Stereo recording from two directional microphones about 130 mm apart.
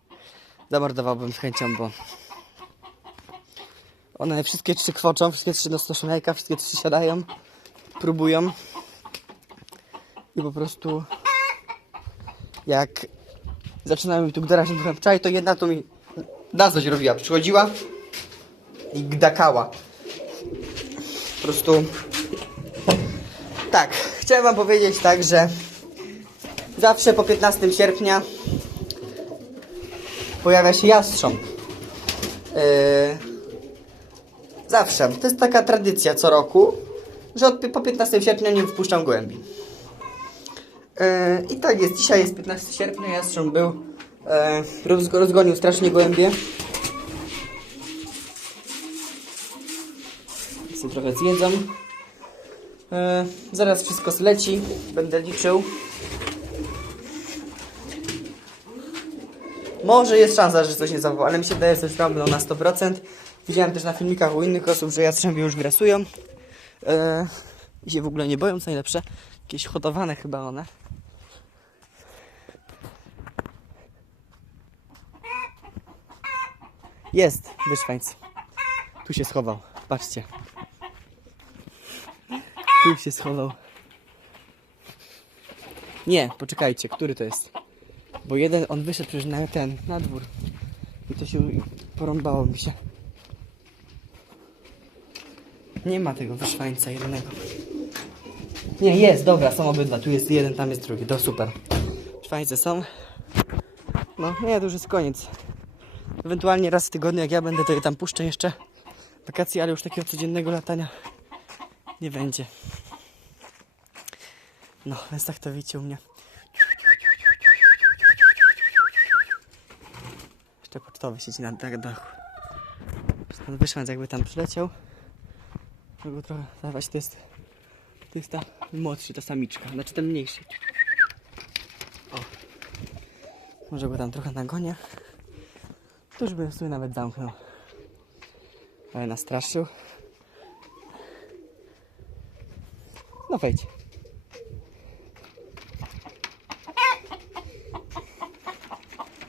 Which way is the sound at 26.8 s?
30° right (ahead or behind).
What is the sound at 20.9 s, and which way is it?
Bird, 30° right (ahead or behind).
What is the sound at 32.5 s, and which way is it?
Speech, 30° right (ahead or behind).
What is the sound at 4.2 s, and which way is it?
Speech, 30° right (ahead or behind).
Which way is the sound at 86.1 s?
5° right (ahead or behind).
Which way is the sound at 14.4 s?
25° right (ahead or behind).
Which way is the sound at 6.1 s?
20° right (ahead or behind).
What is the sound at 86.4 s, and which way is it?
Speech, 25° right (ahead or behind).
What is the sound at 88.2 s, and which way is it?
Speech, 50° right (ahead or behind).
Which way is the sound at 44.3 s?
20° right (ahead or behind).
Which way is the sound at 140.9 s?
5° right (ahead or behind).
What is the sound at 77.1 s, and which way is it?
Speech, 20° right (ahead or behind).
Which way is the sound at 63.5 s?
35° right (ahead or behind).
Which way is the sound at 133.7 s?
10° right (ahead or behind).